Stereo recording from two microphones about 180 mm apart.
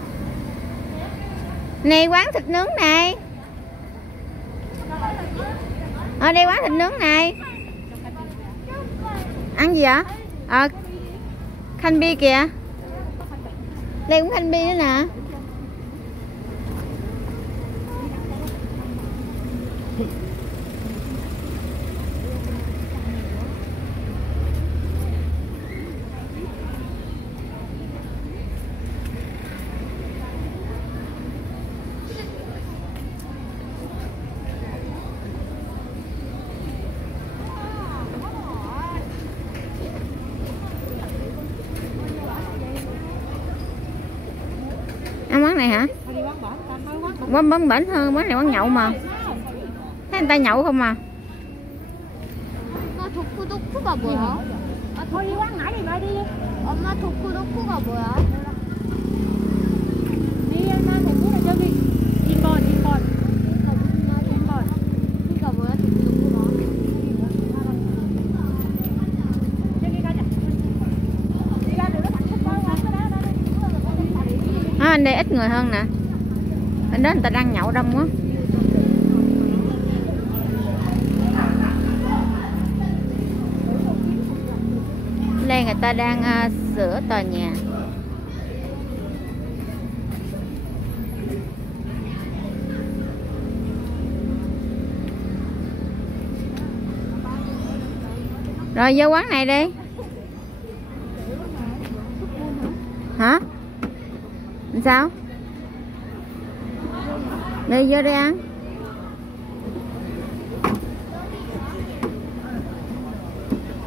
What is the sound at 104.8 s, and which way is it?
A woman's voice, 15° right (ahead or behind).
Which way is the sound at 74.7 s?
Centre (ahead or behind).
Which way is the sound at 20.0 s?
45° left (ahead or behind).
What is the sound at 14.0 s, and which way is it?
A woman's voice, 20° left (ahead or behind).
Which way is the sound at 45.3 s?
15° left (ahead or behind).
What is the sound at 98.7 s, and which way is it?
Speech, 5° right (ahead or behind).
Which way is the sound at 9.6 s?
15° right (ahead or behind).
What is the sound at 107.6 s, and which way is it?
A woman's voice, 15° right (ahead or behind).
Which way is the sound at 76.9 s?
5° right (ahead or behind).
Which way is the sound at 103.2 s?
15° right (ahead or behind).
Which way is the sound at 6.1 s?
10° left (ahead or behind).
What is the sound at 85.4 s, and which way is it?
Speech, centre (ahead or behind).